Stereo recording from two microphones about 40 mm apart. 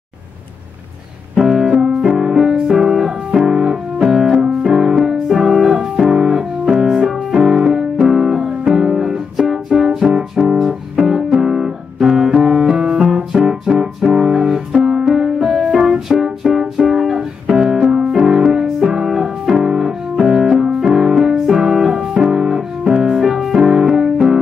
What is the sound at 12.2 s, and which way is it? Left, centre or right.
Music, centre.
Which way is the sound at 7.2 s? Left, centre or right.
Centre.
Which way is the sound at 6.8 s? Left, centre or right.
Centre.